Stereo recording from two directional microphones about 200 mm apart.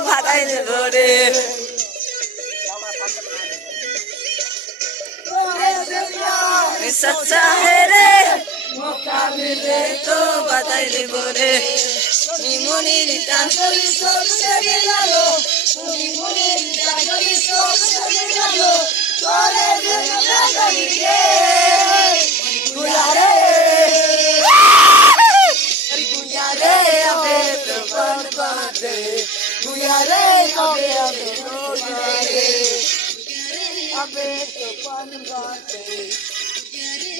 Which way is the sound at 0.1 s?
15° left (ahead or behind).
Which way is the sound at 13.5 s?
55° left (ahead or behind).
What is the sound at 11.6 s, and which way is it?
Music, 55° left (ahead or behind).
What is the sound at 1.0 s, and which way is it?
Chant, 20° left (ahead or behind).